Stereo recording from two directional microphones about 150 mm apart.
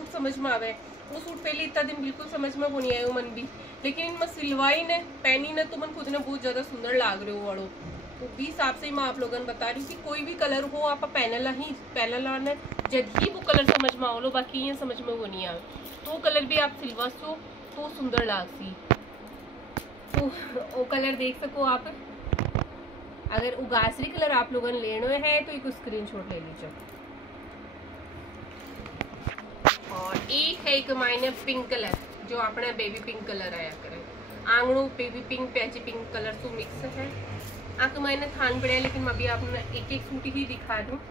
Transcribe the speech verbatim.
समझ में आवे। वो सूट पहले इतना दिन बिल्कुल समझ में नहीं आयो मन भी, लेकिन मैं सिलवाई ने पहनी ने तो मन खुद ने बहुत ज्यादा सुंदर लाग रहे हो वालों। तो भी हिसाब से मैं आप लोगों ने बता रही हूँ कि कोई भी कलर हो आप पहनला ही पहनला ने जब ही वो कलर समझ में आओ लो, बाकी ये समझ में वो नहीं आवे तो कलर भी आप सिलवा सो तो सुंदर लाग सी। तो वो कलर देख सको आप। अगर उगासरी कलर आप लोगों ने लेना है तो एक स्क्रीनशॉट ले लीजिए। और एक है एक मायने पिंक कलर जो अपना बेबी पिंक कलर आया करे, आंगणों baby pink patchy pink colour तो मिक्स है। आपको मैंने थान पड़ा है, लेकिन मैं अभी आपने एक एक सूट ही दिखा दूँ।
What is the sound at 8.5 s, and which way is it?
A woman's voice, 10° left (ahead or behind).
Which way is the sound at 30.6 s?
10° left (ahead or behind).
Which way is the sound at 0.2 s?
10° left (ahead or behind).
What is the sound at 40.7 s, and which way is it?
A woman's voice, 15° left (ahead or behind).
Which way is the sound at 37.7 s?
10° left (ahead or behind).